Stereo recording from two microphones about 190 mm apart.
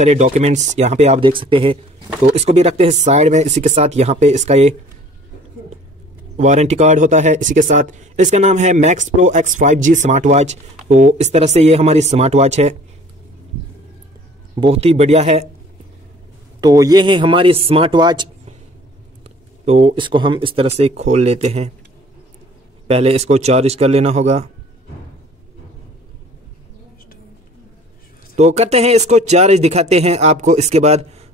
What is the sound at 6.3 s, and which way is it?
Speech, 40° right (ahead or behind).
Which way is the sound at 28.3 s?
35° right (ahead or behind).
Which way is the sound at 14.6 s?
30° right (ahead or behind).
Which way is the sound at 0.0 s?
40° right (ahead or behind).